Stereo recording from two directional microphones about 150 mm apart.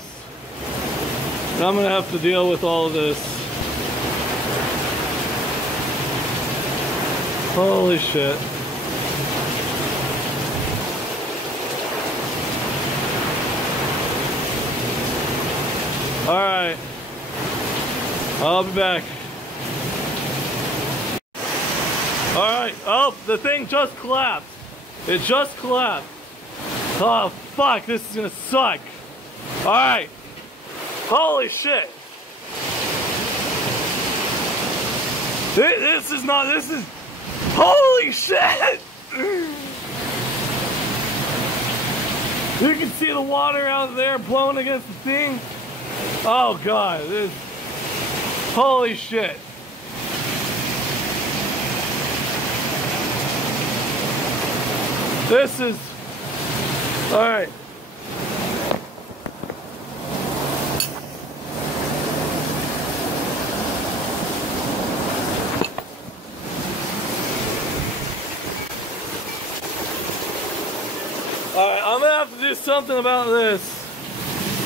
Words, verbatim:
And I'm going to have to deal with all of this. Holy shit. Alright. I'll be back. Alright. Oh, the thing just collapsed. It just collapsed. Oh, fuck. This is gonna suck. Alright. Holy shit. This is not, this is, holy shit. You can see the water out there blowing against the thing. Oh god, this, holy shit. This is, alright. Alright, I'm gonna have to do something about this.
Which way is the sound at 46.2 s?
5° left (ahead or behind).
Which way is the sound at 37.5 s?
15° left (ahead or behind).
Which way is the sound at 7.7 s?
15° left (ahead or behind).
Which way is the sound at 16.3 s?
10° left (ahead or behind).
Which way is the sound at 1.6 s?
5° left (ahead or behind).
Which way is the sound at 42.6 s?
20° left (ahead or behind).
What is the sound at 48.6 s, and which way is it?
Speech, 5° left (ahead or behind).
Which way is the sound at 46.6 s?
15° left (ahead or behind).